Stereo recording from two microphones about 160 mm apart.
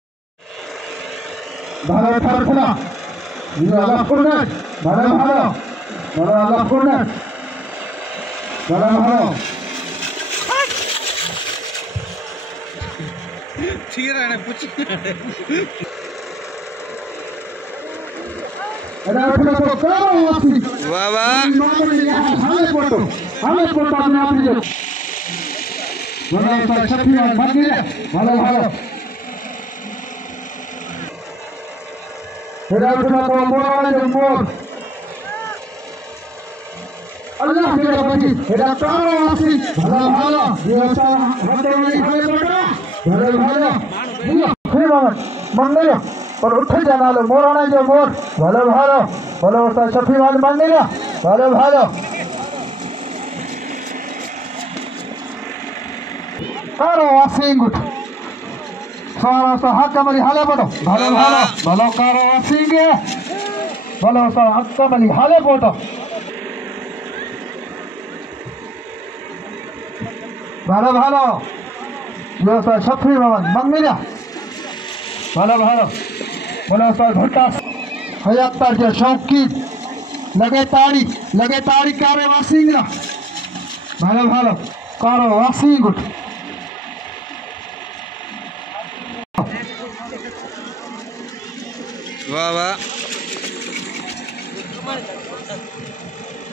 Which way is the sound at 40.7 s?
45° right (ahead or behind).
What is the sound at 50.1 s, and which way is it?
A man's voice, 15° left (ahead or behind).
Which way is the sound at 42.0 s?
55° right (ahead or behind).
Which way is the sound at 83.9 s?
90° left.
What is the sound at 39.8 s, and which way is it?
A man's voice, 30° right (ahead or behind).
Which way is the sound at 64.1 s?
60° left (ahead or behind).